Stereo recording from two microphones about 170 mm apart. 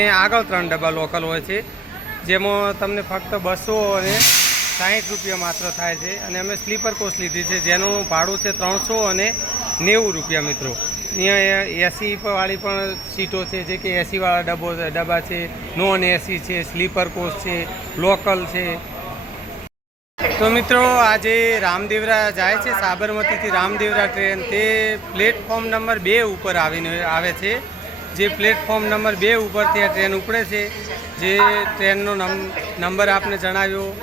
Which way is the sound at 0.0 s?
5° left (ahead or behind).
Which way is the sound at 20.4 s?
5° left (ahead or behind).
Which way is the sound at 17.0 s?
15° left (ahead or behind).